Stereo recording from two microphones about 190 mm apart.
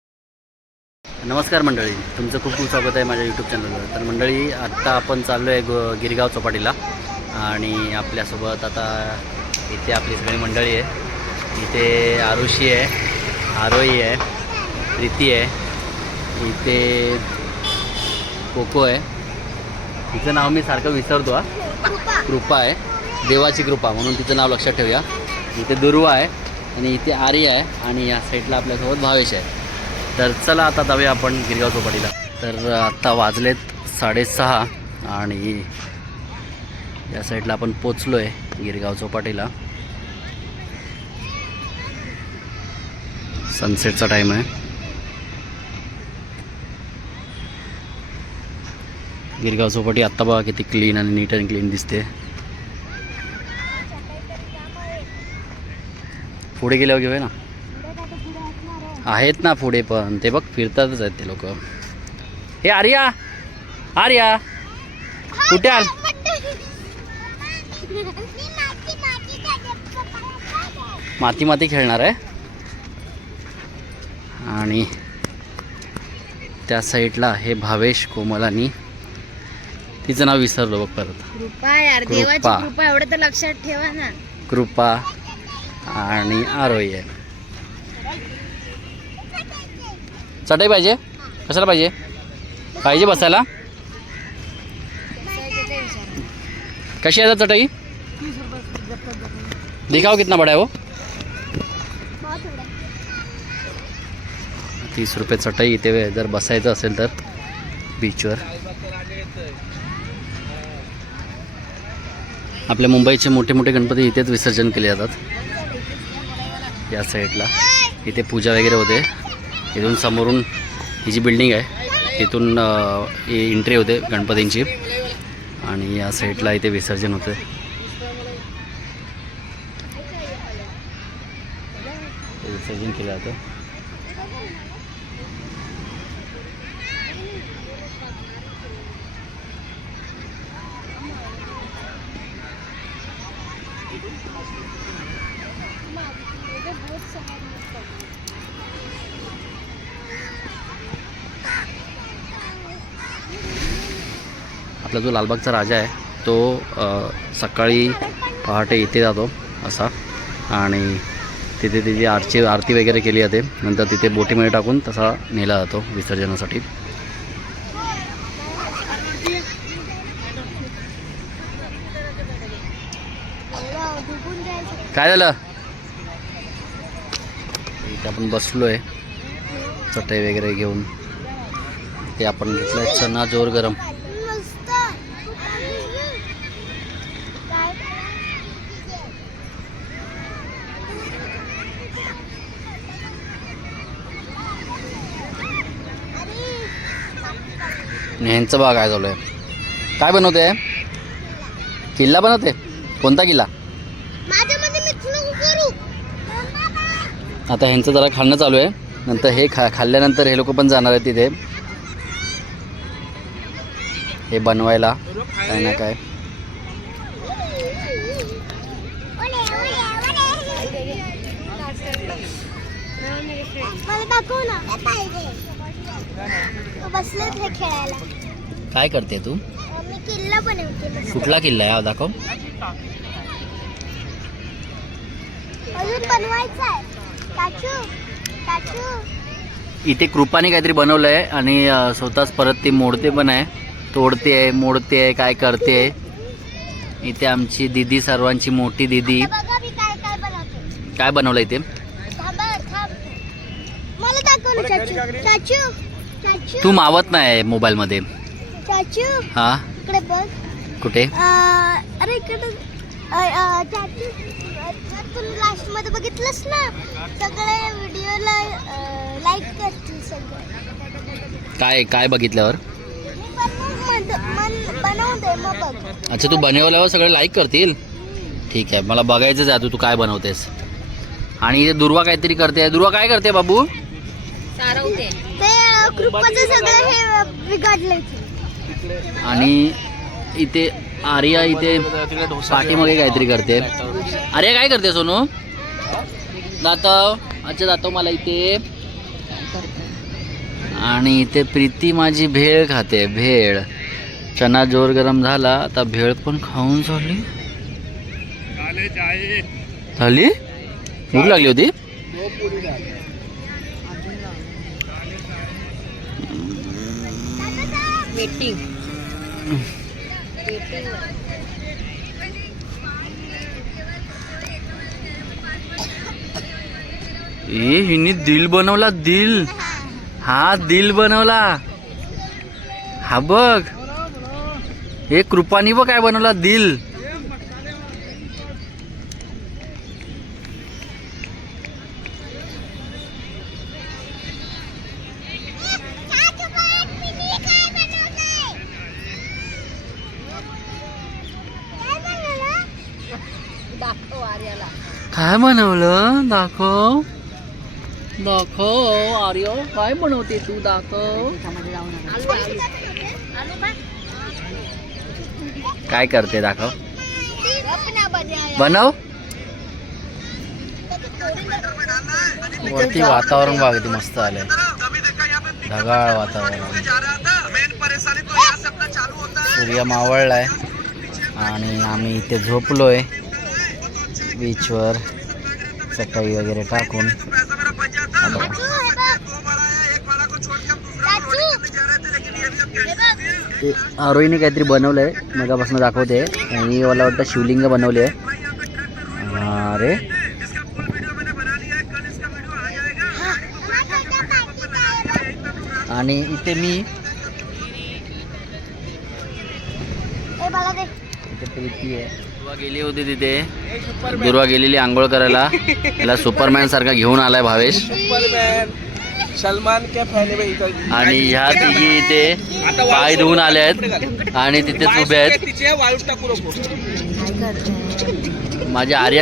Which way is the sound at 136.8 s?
60° right (ahead or behind).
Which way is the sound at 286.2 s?
65° left (ahead or behind).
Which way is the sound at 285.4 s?
65° left (ahead or behind).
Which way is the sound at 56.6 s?
15° right (ahead or behind).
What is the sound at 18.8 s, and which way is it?
Speech, 20° left (ahead or behind).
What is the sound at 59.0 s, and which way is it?
Speech, 20° right (ahead or behind).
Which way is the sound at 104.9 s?
20° right (ahead or behind).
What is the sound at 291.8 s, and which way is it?
Speech, 25° right (ahead or behind).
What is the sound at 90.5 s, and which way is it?
Speech, 20° right (ahead or behind).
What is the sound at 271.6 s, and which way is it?
Speech, 50° right (ahead or behind).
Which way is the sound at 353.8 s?
30° right (ahead or behind).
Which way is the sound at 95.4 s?
50° right (ahead or behind).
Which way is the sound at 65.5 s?
10° right (ahead or behind).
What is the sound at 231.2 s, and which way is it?
Speech, 40° right (ahead or behind).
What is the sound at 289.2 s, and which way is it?
Speech, 15° right (ahead or behind).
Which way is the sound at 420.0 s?
15° right (ahead or behind).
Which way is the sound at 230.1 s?
60° right (ahead or behind).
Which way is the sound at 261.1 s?
60° left (ahead or behind).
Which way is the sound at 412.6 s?
10° right (ahead or behind).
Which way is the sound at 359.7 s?
55° right (ahead or behind).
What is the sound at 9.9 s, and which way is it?
Speech, 10° left (ahead or behind).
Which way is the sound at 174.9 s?
15° right (ahead or behind).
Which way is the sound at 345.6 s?
15° right (ahead or behind).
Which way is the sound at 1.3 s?
10° right (ahead or behind).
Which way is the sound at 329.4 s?
Centre (ahead or behind).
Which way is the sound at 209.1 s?
20° right (ahead or behind).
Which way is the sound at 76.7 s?
20° right (ahead or behind).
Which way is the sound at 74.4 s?
15° right (ahead or behind).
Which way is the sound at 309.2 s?
60° right (ahead or behind).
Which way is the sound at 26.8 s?
30° left (ahead or behind).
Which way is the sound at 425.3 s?
55° right (ahead or behind).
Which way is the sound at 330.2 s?
15° right (ahead or behind).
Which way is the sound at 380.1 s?
Centre (ahead or behind).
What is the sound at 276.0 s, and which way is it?
A man's voice, 50° right (ahead or behind).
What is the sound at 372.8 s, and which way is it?
Speech, 25° left (ahead or behind).